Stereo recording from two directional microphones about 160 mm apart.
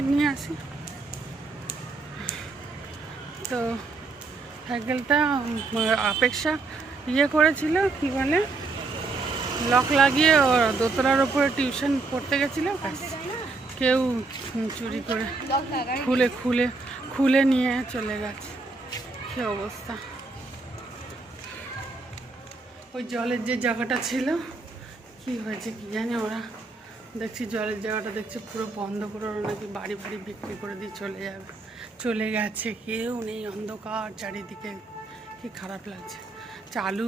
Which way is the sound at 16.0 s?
5° left (ahead or behind).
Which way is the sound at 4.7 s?
5° right (ahead or behind).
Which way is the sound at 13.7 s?
5° left (ahead or behind).